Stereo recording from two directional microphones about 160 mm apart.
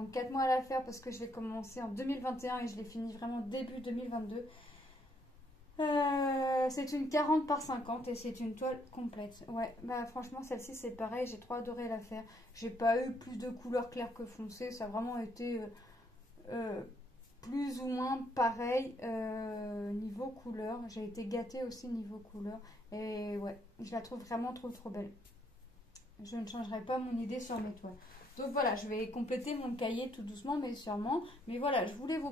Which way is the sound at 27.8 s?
55° left (ahead or behind).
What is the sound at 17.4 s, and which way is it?
A woman's voice, 20° left (ahead or behind).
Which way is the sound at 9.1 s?
25° left (ahead or behind).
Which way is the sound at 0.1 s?
20° left (ahead or behind).